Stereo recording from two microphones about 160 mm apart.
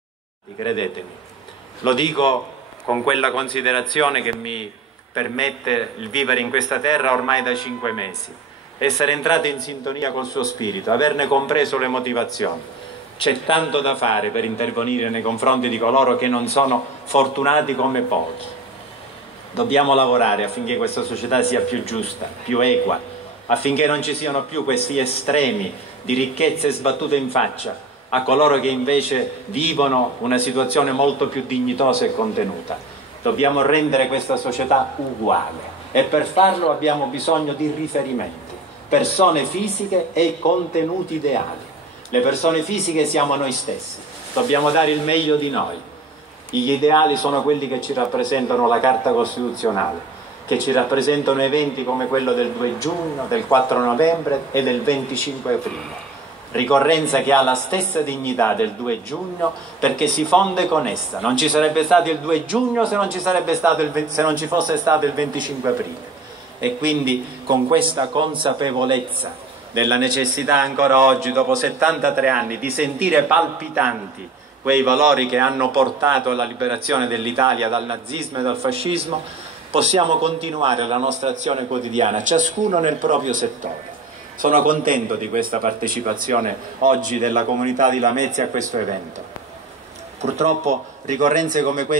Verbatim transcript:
Credetemi, lo dico con quella considerazione che mi permette il vivere in questa terra ormai da cinque mesi, essere entrato in sintonia col suo spirito, averne compreso le motivazioni. C'è tanto da fare per intervenire nei confronti di coloro che non sono fortunati come pochi. Dobbiamo lavorare affinché questa società sia più giusta, più equa, affinché non ci siano più questi estremi di ricchezze sbattute in faccia a coloro che invece vivono una situazione molto più dignitosa e contenuta. Dobbiamo rendere questa società uguale e per farlo abbiamo bisogno di riferimenti, persone fisiche e contenuti ideali. Le persone fisiche siamo noi stessi, dobbiamo dare il meglio di noi. Gli ideali sono quelli che ci rappresentano la Carta Costituzionale, che ci rappresentano eventi come quello del due giugno, del quattro novembre e del venticinque aprile. Ricorrenza che ha la stessa dignità del due giugno perché si fonde con essa. Non ci sarebbe stato il due giugno se non ci, sarebbe stato il, se non ci fosse stato il venticinque aprile. E quindi con questa consapevolezza della necessità ancora oggi, dopo settantatré anni, di sentire palpitanti quei valori che hanno portato alla liberazione dell'Italia dal nazismo e dal fascismo, possiamo continuare la nostra azione quotidiana, ciascuno nel proprio settore. Sono contento di questa partecipazione oggi della comunità di Lamezia a questo evento. Purtroppo ricorrenze come queste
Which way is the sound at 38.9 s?
40° left (ahead or behind).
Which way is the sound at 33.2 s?
40° left (ahead or behind).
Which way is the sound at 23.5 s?
40° left (ahead or behind).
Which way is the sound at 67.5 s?
30° right (ahead or behind).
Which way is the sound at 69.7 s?
25° right (ahead or behind).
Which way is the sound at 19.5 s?
35° left (ahead or behind).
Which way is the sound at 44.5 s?
35° left (ahead or behind).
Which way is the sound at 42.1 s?
45° left (ahead or behind).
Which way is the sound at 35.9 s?
40° left (ahead or behind).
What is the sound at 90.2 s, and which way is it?
A man's voice, 45° right (ahead or behind).